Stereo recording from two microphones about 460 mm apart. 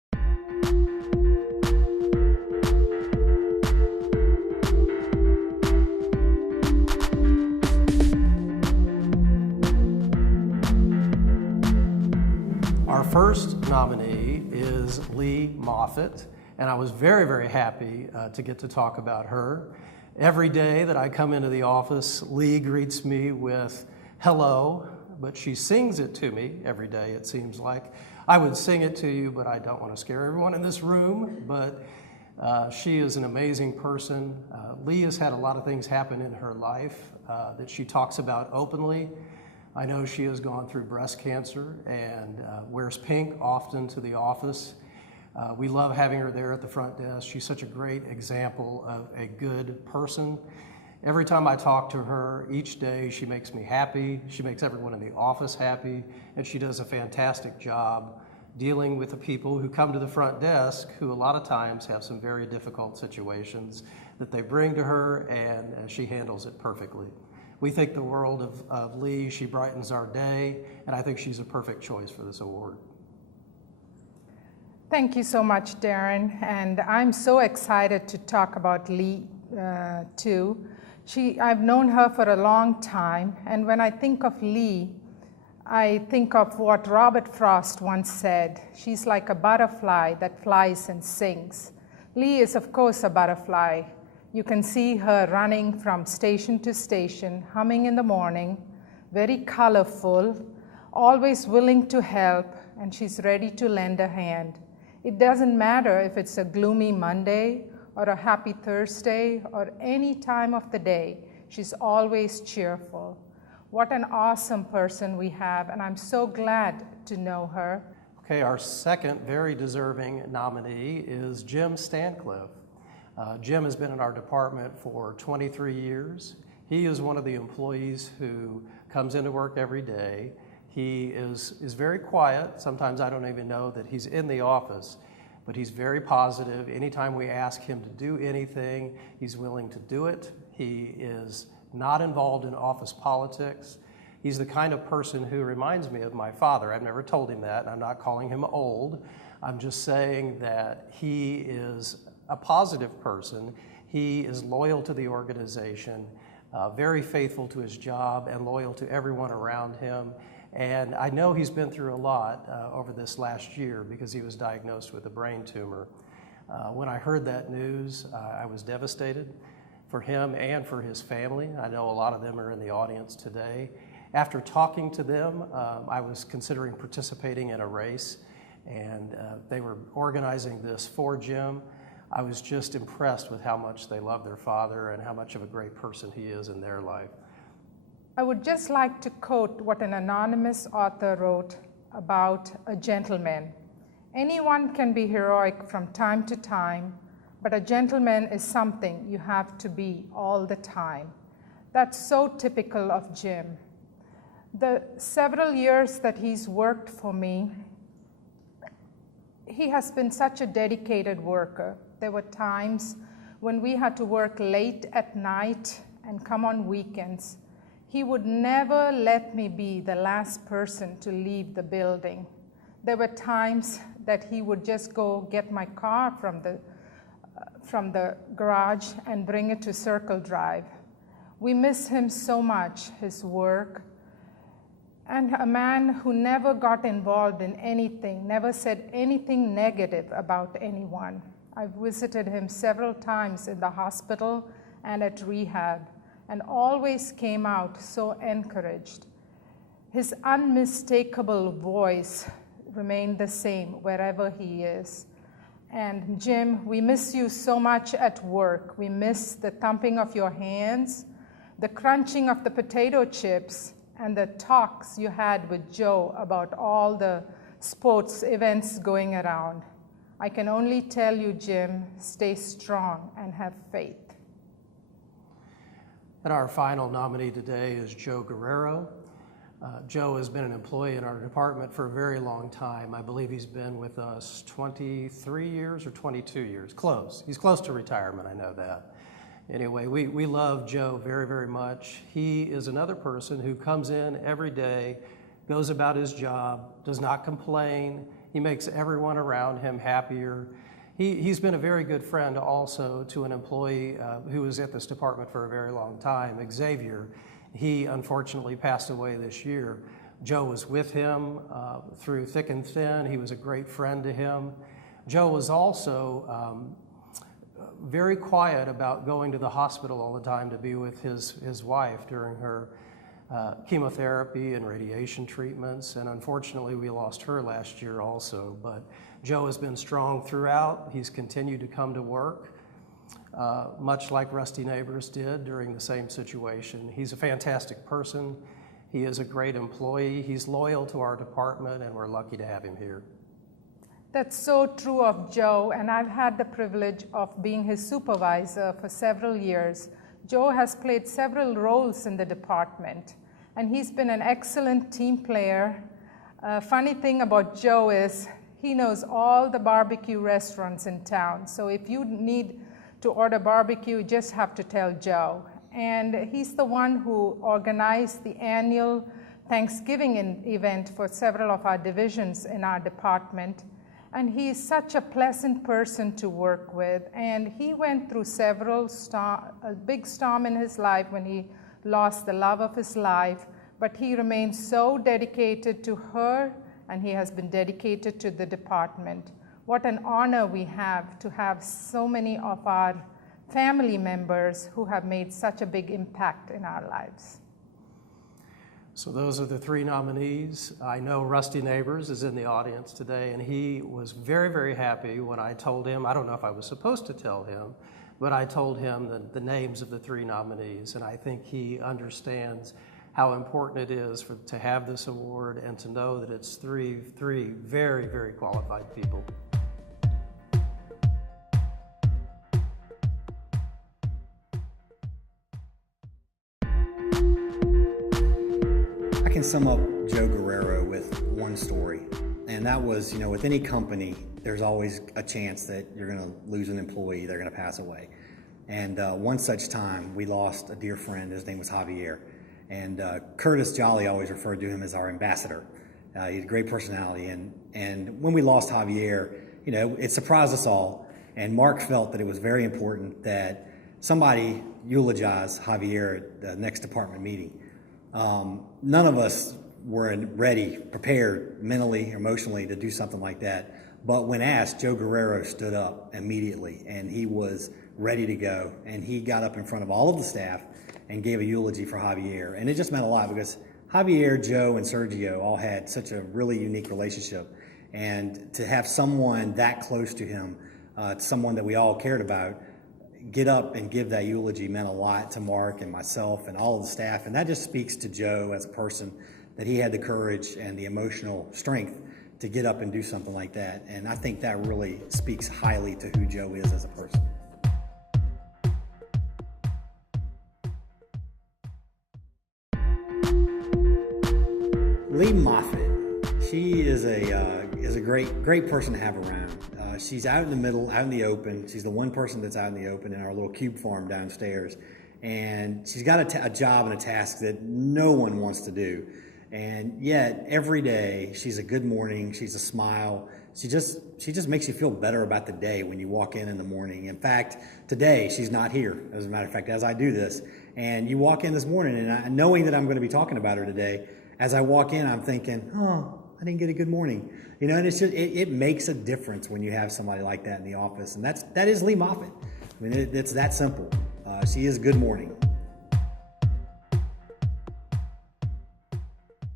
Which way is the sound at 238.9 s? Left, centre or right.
Left.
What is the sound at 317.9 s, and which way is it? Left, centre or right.
Speech, right.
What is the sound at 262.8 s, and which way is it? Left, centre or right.
A woman's voice, left.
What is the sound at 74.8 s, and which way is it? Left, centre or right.
A woman's voice, left.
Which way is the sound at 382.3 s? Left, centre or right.
Left.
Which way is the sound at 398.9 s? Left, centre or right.
Right.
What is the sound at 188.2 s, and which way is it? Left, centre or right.
A woman's voice, left.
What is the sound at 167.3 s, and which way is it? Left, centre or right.
Speech, right.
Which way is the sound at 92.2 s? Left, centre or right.
Left.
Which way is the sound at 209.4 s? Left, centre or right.
Left.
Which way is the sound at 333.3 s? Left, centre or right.
Right.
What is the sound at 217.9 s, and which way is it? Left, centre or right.
A woman's voice, left.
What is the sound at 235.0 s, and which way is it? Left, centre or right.
A woman's voice, left.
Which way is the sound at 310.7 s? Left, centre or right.
Right.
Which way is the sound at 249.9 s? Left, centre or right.
Left.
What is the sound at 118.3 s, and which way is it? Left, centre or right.
Speech, right.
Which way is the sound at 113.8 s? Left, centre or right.
Left.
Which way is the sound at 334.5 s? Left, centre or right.
Right.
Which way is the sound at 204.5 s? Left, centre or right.
Left.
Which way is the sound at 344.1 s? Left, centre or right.
Left.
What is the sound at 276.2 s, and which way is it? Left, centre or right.
Speech, right.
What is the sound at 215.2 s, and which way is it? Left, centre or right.
A woman's voice, left.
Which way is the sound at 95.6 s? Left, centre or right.
Left.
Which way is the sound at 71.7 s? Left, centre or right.
Right.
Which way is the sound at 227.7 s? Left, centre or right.
Left.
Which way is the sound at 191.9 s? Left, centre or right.
Left.